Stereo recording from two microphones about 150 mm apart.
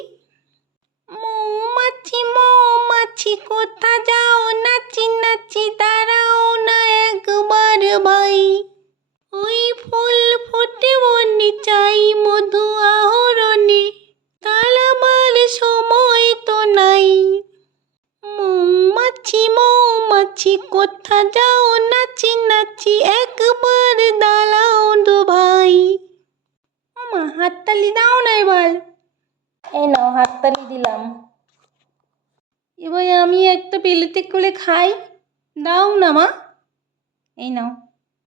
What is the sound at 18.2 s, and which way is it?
Wail, 25° right (ahead or behind).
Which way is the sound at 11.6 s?
35° right (ahead or behind).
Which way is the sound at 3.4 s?
30° right (ahead or behind).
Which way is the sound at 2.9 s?
35° right (ahead or behind).